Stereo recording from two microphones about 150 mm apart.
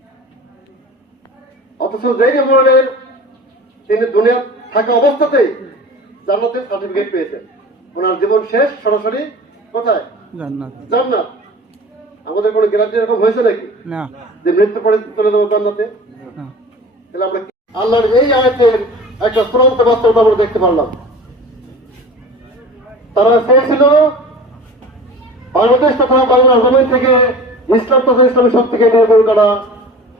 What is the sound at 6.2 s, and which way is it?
A man's voice, 80° left.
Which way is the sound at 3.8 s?
85° left.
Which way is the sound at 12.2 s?
90° left.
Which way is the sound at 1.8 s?
90° left.